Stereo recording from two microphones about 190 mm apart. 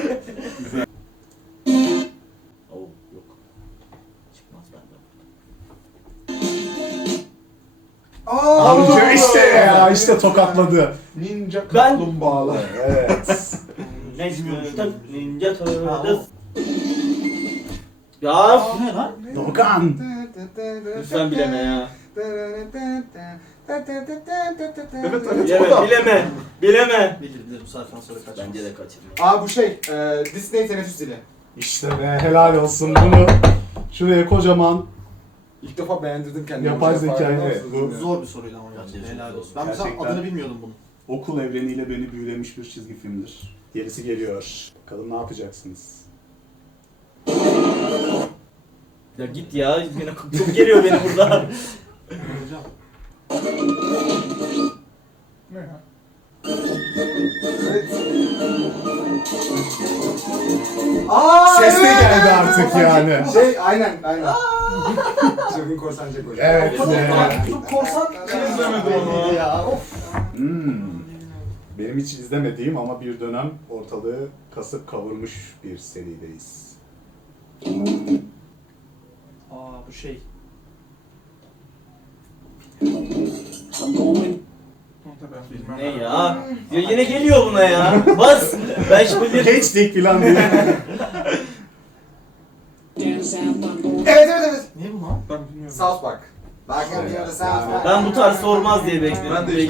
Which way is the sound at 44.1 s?
50° right (ahead or behind).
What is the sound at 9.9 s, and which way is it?
Speech, 50° right (ahead or behind).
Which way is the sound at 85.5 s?
Centre (ahead or behind).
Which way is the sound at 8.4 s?
Centre (ahead or behind).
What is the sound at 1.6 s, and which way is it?
Music, 30° right (ahead or behind).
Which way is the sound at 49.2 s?
Centre (ahead or behind).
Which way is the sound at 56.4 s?
30° right (ahead or behind).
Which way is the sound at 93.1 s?
30° right (ahead or behind).